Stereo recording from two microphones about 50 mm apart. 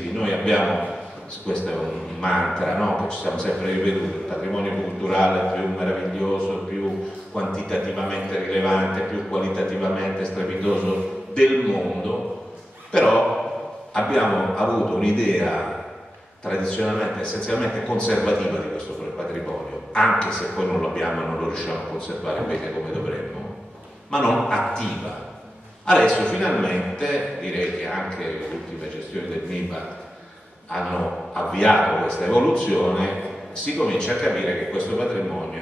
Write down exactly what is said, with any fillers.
Noi abbiamo, questo è un mantra, no? Che ci siamo sempre ripetuti, il patrimonio culturale più meraviglioso, più quantitativamente rilevante, più qualitativamente strepitoso del mondo, però abbiamo avuto un'idea tradizionalmente, essenzialmente conservativa di questo patrimonio, anche se poi non l'abbiamo e non lo riusciamo a conservare bene come dovremmo, ma non attiva. Adesso finalmente direi che anche le ultime gestioni del MIBACT hanno avviato questa evoluzione, si comincia a capire che questo patrimonio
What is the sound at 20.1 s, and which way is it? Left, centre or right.
A man's voice, centre.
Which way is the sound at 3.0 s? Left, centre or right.
Left.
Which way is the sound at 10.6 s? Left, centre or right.
Centre.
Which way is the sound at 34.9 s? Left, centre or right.
Centre.